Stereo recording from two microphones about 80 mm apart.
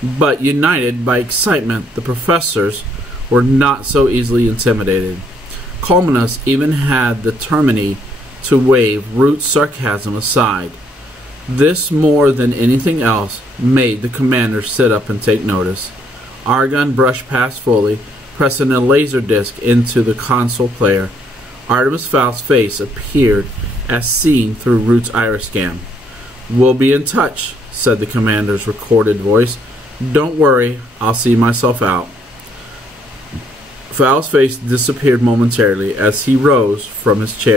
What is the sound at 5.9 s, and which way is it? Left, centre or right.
Speech, centre.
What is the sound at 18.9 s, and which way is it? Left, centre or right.
Speech, right.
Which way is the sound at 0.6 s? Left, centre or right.
Right.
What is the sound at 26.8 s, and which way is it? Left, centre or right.
Speech, right.